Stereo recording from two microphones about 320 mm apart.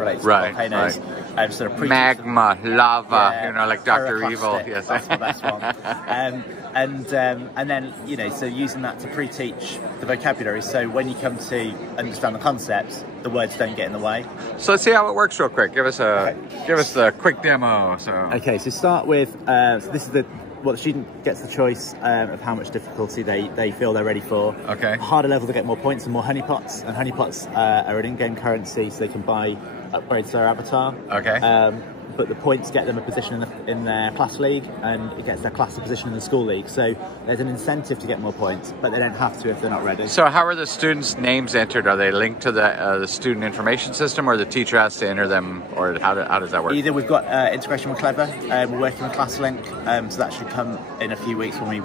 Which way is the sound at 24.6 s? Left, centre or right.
Centre.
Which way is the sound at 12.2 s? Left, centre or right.
Centre.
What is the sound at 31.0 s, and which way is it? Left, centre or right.
Speech, centre.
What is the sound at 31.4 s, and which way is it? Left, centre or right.
A man's voice, centre.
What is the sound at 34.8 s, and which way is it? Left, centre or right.
Speech, centre.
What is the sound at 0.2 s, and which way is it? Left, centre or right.
A man's voice, centre.